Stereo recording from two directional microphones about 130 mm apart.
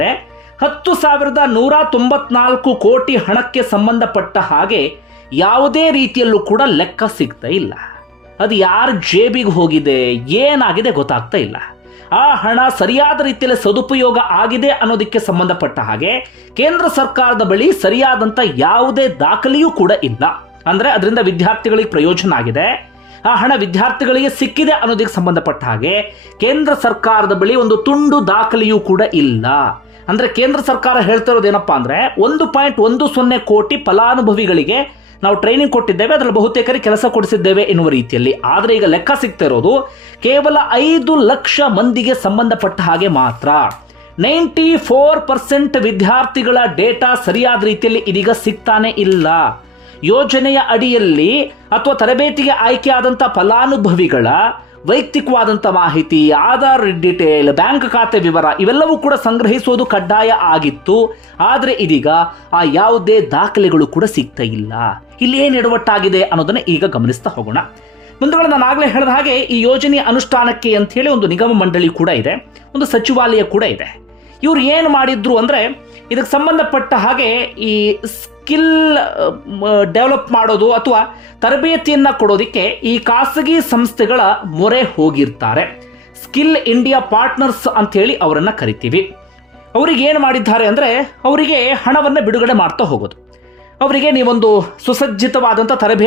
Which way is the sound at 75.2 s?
40° left (ahead or behind).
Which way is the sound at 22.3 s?
30° left (ahead or behind).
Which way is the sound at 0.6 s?
45° left (ahead or behind).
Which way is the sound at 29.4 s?
45° left (ahead or behind).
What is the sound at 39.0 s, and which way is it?
Speech, 40° left (ahead or behind).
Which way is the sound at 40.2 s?
35° left (ahead or behind).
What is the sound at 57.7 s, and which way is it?
A woman's voice, 35° left (ahead or behind).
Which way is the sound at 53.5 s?
45° left (ahead or behind).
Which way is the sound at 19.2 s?
55° left (ahead or behind).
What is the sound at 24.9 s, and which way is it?
Speech, 25° left (ahead or behind).